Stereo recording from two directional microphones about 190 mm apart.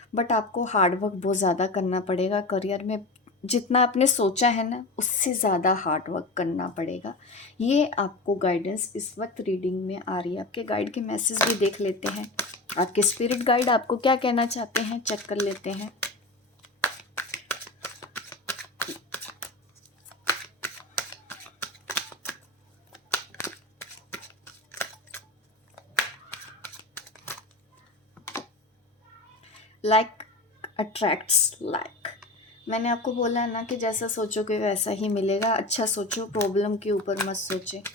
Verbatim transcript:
But आपको hard work बहुत ज़्यादा करना पड़ेगा करियर में। जितना आपने सोचा है ना, उससे ज़्यादा हार्ड वर्क करना पड़ेगा। ये आपको गाइडेंस इस वक्त रीडिंग में आ रही है। आपके गाइड के मैसेज भी देख लेते हैं। आपके स्पिरिट गाइड आपको क्या कहना चाहते हैं, चेक कर लेते हैं। लाइक अट्रैक्ट्स लाइक, मैंने आपको बोला है ना कि जैसा सोचोगे वैसा ही मिलेगा। अच्छा सोचो, प्रॉब्लम के ऊपर मत सोचे।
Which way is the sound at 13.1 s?
30° left (ahead or behind).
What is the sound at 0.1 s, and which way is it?
A woman's voice, 40° left (ahead or behind).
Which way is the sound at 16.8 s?
10° left (ahead or behind).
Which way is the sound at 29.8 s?
35° left (ahead or behind).